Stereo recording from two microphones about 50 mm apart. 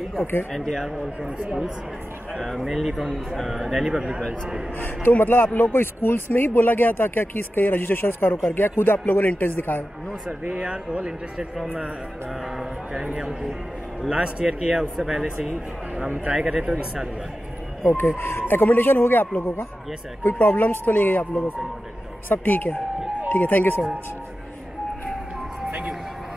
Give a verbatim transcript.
Okay. And they are all from schools, uh, mainly from uh, Delhi Public Girls School. तो मतलब आप लोगों को स्कूल्स में ही बोला गया था क्या कि इसके रजिस्ट्रेशन करो कर गया, खुद आप लोगों ने इंटरेस्ट दिखाया? No sir, they are all interested from कहेंगे हमको लास्ट ईयर किया, उससे पहले से ही हम ट्राई करें तो इस साल हुआ। ओके, एकोमोडेशन हो गया आप लोगों का? Yes sir. कोई प्रॉब्लम्स तो नहीं गई आप लोगों को? सब ठीक है, ठीक है, thank you so much. Thank you.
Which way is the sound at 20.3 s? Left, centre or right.
Left.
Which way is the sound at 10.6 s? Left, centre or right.
Right.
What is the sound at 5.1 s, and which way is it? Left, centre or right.
Speech, left.